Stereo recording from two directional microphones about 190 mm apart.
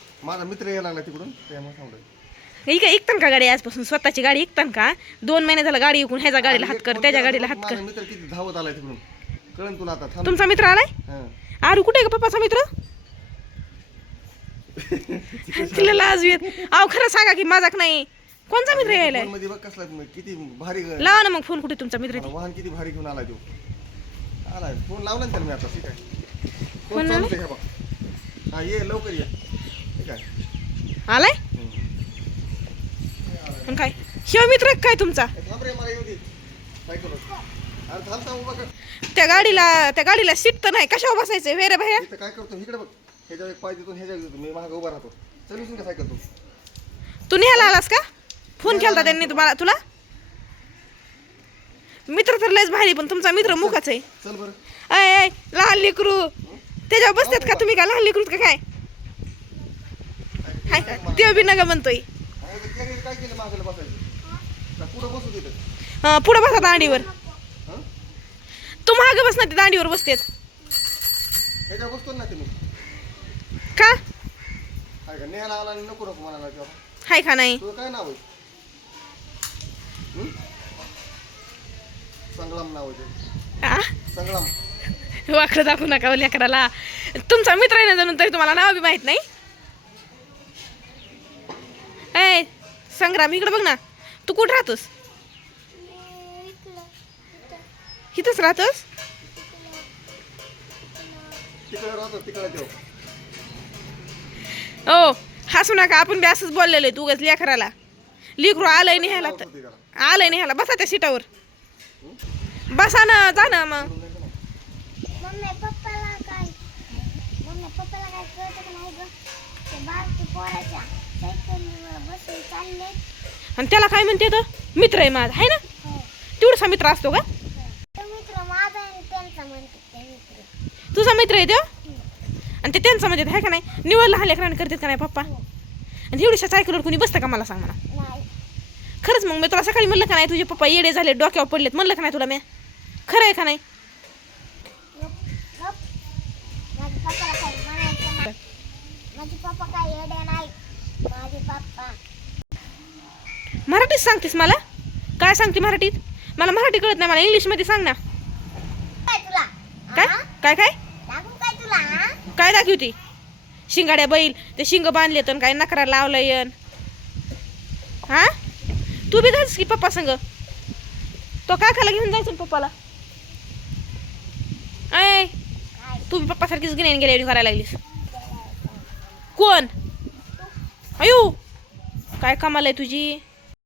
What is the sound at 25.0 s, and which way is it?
Speech, 30° right (ahead or behind).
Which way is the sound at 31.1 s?
Centre (ahead or behind).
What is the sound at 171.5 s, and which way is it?
Speech, centre (ahead or behind).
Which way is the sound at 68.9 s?
5° right (ahead or behind).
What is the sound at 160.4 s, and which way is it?
A child's voice, 5° right (ahead or behind).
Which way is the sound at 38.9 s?
Centre (ahead or behind).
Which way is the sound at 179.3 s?
10° right (ahead or behind).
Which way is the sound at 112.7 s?
Centre (ahead or behind).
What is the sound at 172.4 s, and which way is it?
Speech, 15° left (ahead or behind).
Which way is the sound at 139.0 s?
15° right (ahead or behind).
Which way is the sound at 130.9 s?
5° right (ahead or behind).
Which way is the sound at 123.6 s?
10° right (ahead or behind).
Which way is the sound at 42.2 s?
20° right (ahead or behind).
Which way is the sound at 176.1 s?
10° right (ahead or behind).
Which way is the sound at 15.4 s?
5° right (ahead or behind).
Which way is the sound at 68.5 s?
Centre (ahead or behind).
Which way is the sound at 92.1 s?
5° right (ahead or behind).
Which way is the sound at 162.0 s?
5° right (ahead or behind).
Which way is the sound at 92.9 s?
Centre (ahead or behind).